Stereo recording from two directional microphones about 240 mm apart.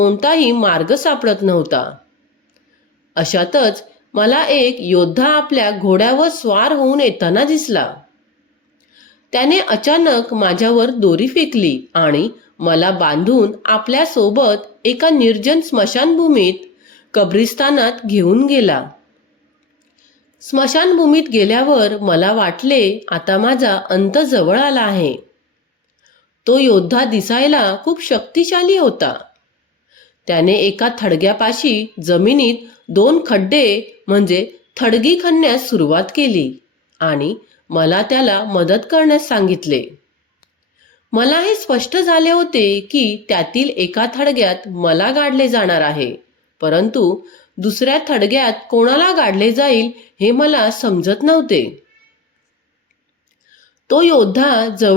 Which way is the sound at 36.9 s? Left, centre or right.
Left.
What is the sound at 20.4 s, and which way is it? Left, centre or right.
A woman's voice, left.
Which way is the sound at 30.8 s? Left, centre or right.
Left.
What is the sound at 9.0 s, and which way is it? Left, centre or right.
Speech, left.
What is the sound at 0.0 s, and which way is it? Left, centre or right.
Speech, left.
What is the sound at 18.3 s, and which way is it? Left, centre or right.
A woman's voice, left.